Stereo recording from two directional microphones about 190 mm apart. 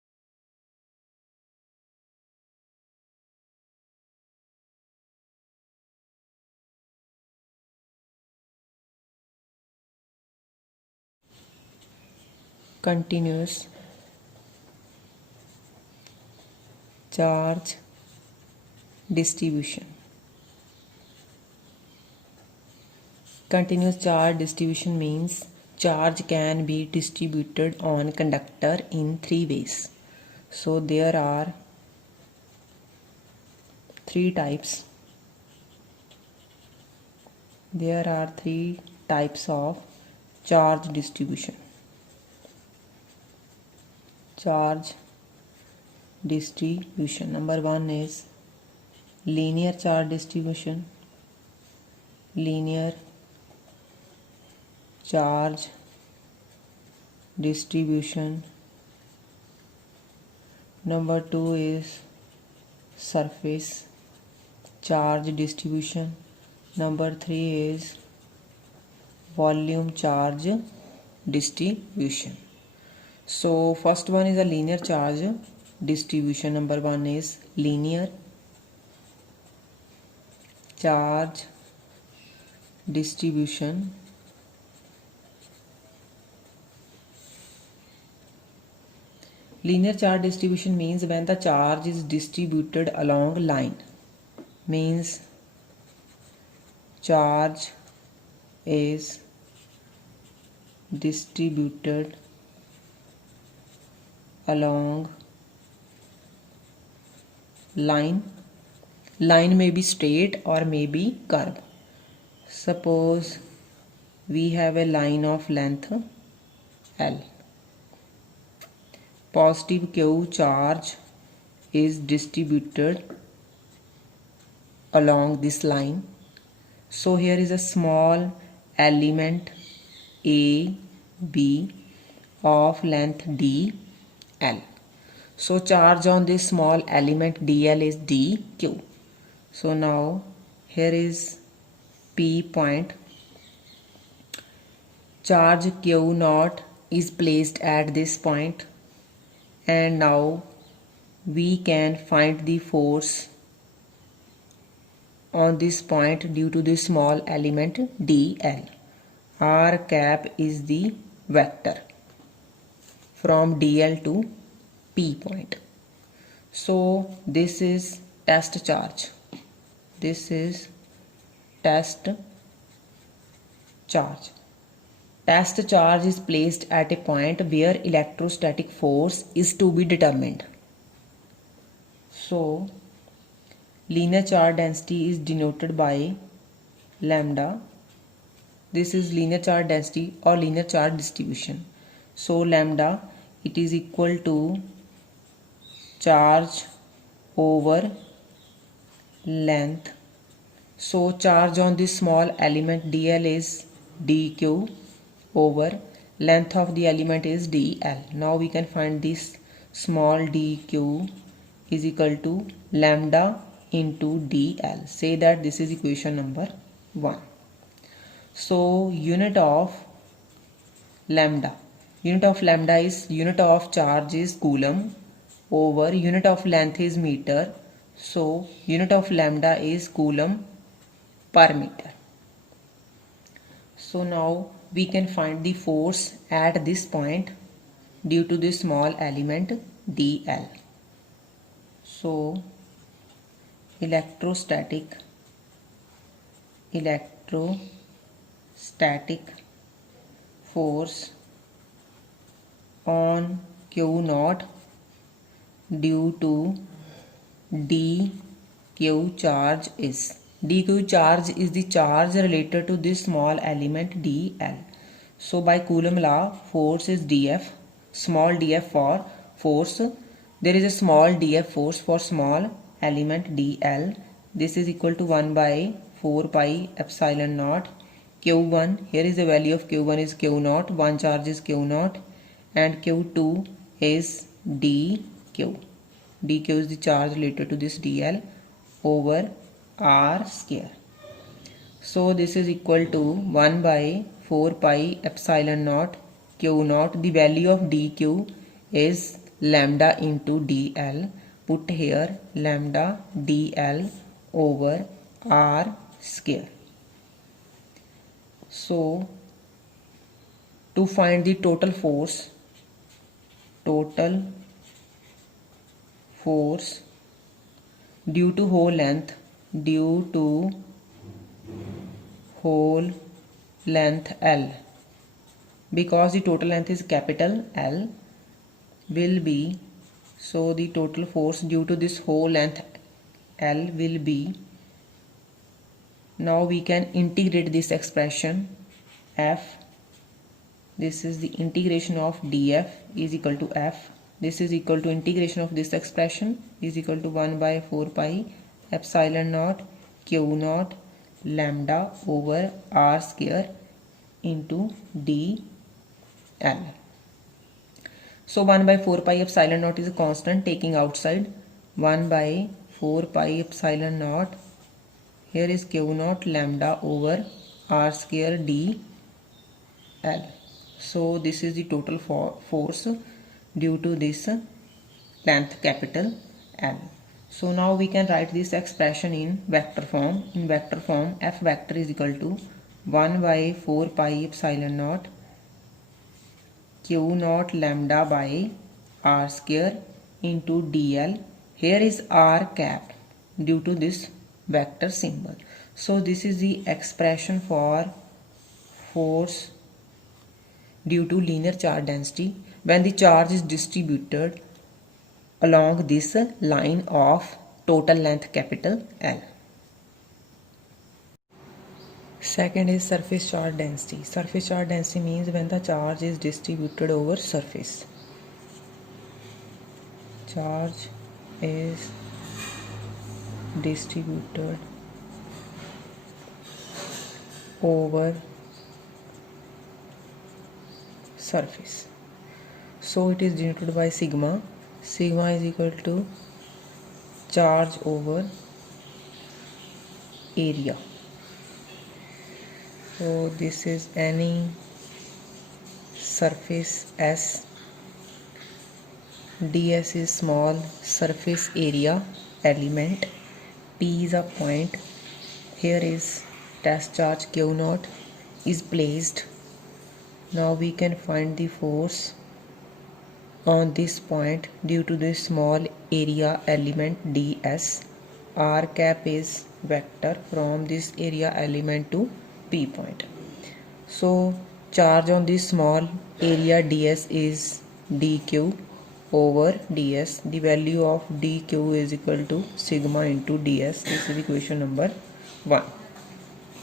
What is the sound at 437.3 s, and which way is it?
Speech, 45° left (ahead or behind).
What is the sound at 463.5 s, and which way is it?
Speech, 50° left (ahead or behind).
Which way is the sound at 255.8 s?
55° left (ahead or behind).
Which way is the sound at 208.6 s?
50° left (ahead or behind).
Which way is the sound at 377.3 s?
50° left (ahead or behind).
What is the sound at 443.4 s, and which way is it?
Speech, 50° left (ahead or behind).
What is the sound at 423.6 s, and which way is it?
Speech, 45° left (ahead or behind).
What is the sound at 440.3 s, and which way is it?
Speech, 50° left (ahead or behind).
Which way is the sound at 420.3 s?
45° left (ahead or behind).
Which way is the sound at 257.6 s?
55° left (ahead or behind).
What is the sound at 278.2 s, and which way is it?
Speech, 55° left (ahead or behind).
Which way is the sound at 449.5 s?
55° left (ahead or behind).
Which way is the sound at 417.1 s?
50° left (ahead or behind).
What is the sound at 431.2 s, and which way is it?
Speech, 45° left (ahead or behind).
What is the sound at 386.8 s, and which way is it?
Speech, 55° left (ahead or behind).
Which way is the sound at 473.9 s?
50° left (ahead or behind).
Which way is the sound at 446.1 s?
50° left (ahead or behind).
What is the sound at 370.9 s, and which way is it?
Speech, 55° left (ahead or behind).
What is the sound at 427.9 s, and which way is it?
Speech, 45° left (ahead or behind).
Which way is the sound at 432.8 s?
45° left (ahead or behind).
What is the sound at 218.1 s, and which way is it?
Speech, 55° left (ahead or behind).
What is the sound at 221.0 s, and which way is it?
Speech, 50° left (ahead or behind).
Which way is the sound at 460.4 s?
50° left (ahead or behind).